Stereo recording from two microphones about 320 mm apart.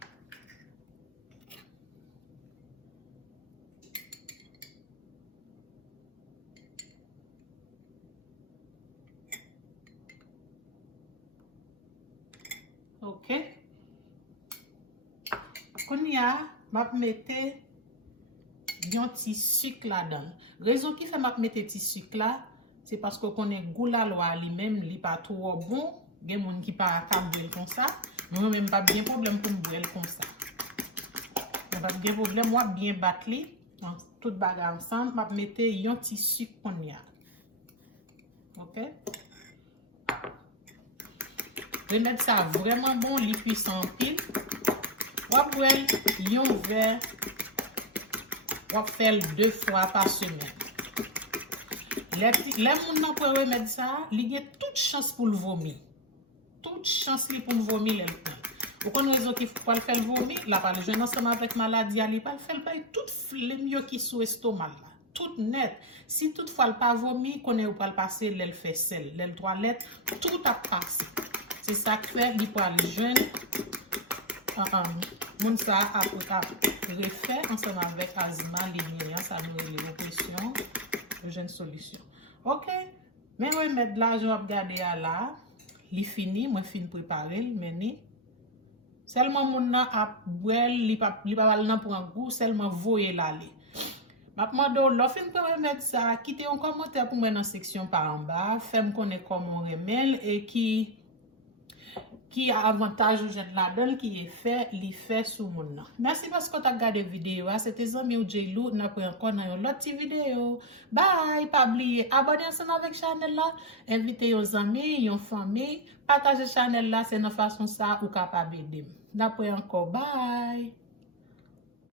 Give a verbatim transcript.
Ok, kon ya m'a mette yon petit sucre là-dedans. Raison qui fait m'a mette petit sucre là, c'est parce que connaît goût la loi lui-même, li pas trop bon, gen moun qui pas capable comme ça, moi même pas bien problème pour boire comme ça. Pas bien problème, moi bien battre li, tout bagarre ensemble, m'a mette yon petit sucre kon ya. OK? Remettre ça vraiment bon, li puissant pile. On va yon verre, on va faire deux fois par semaine. Les gens qui peuvent remettre ça, il y a toute chance pour le vomir. Toute chance pour le vomir. Vous connaissez qui faut le faire le vomir, là par exemple ensemble avec maladie, il pas le faire le tout les mieux qui sous estomac là. Tout net. Si toutefois le pas vomir, connaît ou pas le passer, l'elle fait sel, l'elle toilette, tout a passé. C'est ça que fait li pour les jeunes. Ah mon ça a refait ensemble avec asma linéaire, ça nous les oppressions, jeune solution. OK. Mais on mettre de l'argent regarder là, li fini, moi fin préparer, mais seulement mon nan a boire, li pas li pas nan pour un goût, seulement voyer l'aller. Maintenant, l'offre peut remettre ça, quitter un commentaire pour moi dans la section par en bas, faire connaître comment on remet et qui qui a avantage aux là-dedans qui est fait, li fait sous mon nom. Merci parce que tu as regardé la vidéo. C'était Zami ou J-Lou. Nous avons encore dans une autre vidéo. Bye! Pas oublier, abonnez-vous avec la chaîne là. Invitez vos amis, vos familles. Partagez la chaîne là. C'est une façon ça ou capable d'aider. Nous avons encore. Bye!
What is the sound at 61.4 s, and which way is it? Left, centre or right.
Speech, centre.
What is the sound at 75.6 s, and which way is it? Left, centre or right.
Speech, centre.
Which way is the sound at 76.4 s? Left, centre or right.
Centre.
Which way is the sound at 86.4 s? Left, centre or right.
Centre.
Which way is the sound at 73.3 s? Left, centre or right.
Centre.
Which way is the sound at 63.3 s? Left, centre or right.
Right.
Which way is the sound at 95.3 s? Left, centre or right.
Right.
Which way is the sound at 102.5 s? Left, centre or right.
Centre.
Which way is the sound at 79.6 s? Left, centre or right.
Centre.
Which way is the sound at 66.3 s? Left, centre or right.
Centre.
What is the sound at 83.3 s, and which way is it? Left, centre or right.
A man's voice, centre.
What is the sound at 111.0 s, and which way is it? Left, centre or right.
A woman's voice, right.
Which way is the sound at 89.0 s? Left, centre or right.
Centre.